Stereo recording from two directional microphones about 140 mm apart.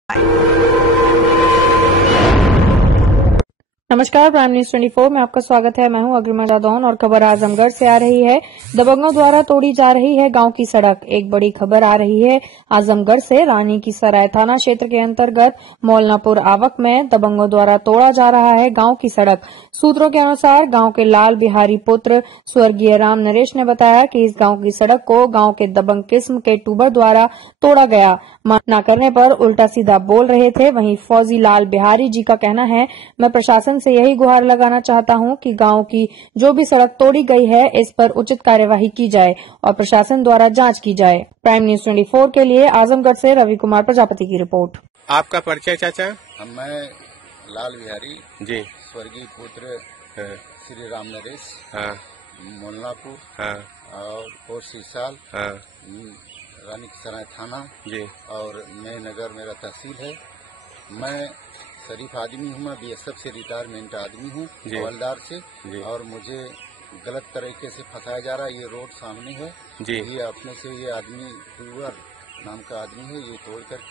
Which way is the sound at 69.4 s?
Centre (ahead or behind).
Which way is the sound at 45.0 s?
Centre (ahead or behind).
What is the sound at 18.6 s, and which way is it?
A woman's voice, 40° right (ahead or behind).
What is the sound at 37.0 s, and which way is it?
A woman's voice, 45° right (ahead or behind).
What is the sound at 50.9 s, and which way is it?
A man's voice, 10° left (ahead or behind).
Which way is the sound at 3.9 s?
55° right (ahead or behind).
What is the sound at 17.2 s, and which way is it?
A woman's voice, 30° right (ahead or behind).